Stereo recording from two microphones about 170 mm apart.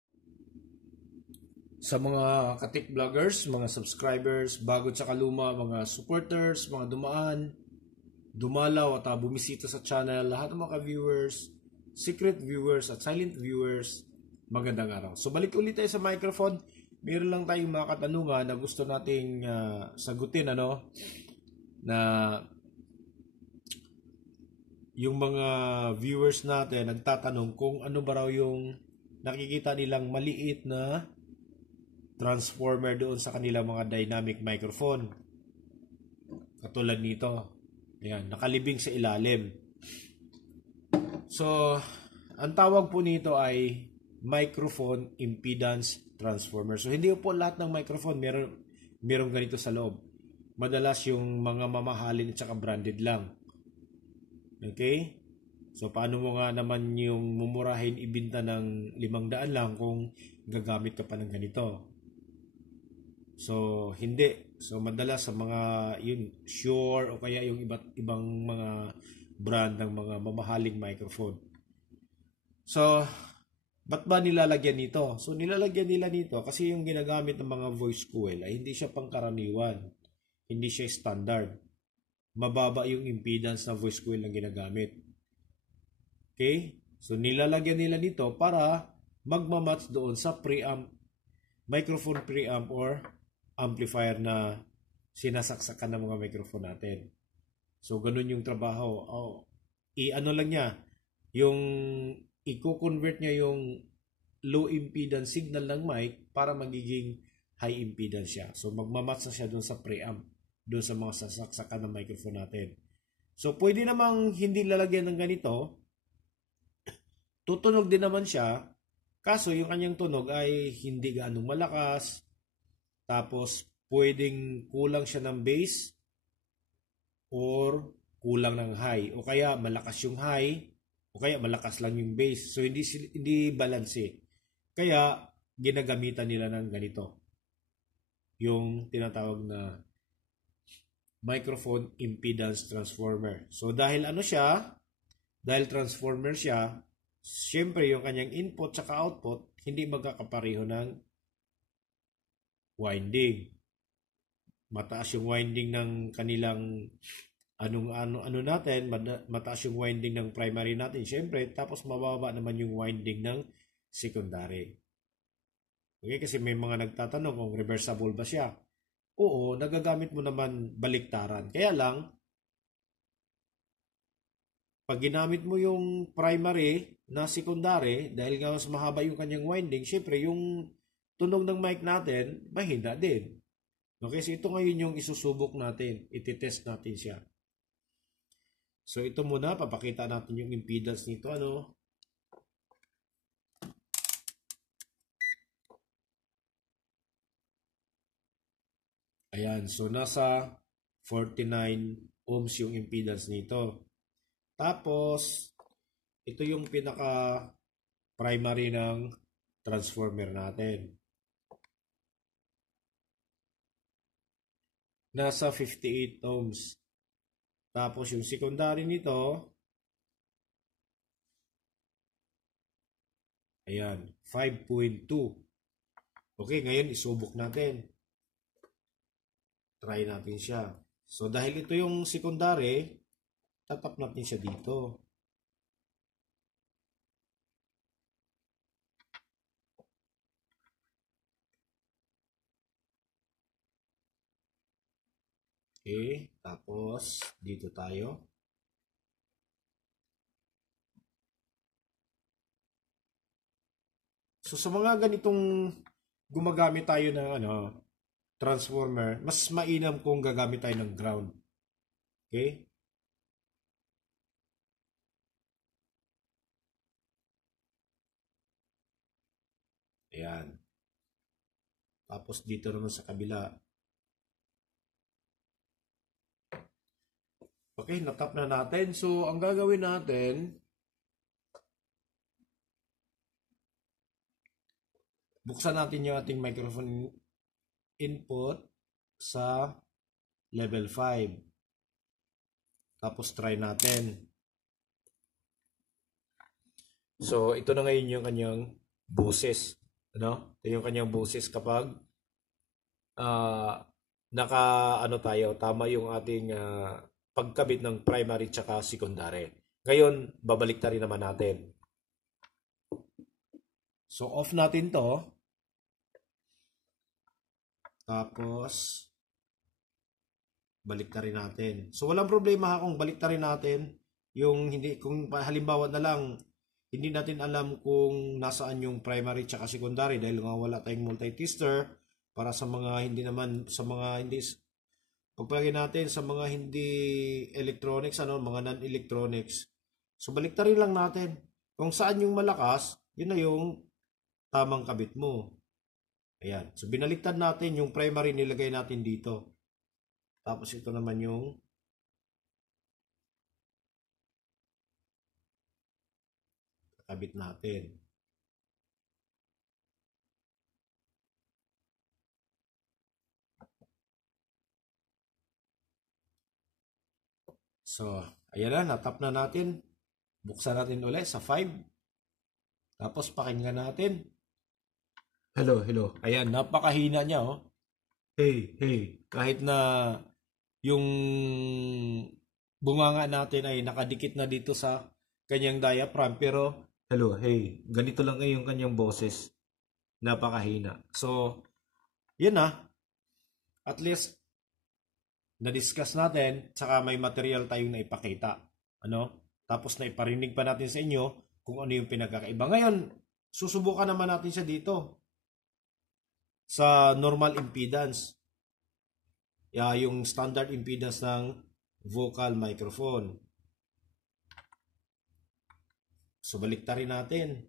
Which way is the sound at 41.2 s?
45° right (ahead or behind).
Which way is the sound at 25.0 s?
45° right (ahead or behind).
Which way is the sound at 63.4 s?
50° right (ahead or behind).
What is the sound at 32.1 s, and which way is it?
Speech, 50° right (ahead or behind).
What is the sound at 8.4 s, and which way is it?
A man's voice, 55° right (ahead or behind).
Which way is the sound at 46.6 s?
50° right (ahead or behind).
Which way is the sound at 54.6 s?
50° right (ahead or behind).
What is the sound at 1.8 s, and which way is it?
Speech, 60° right (ahead or behind).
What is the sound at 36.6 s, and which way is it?
Speech, 50° right (ahead or behind).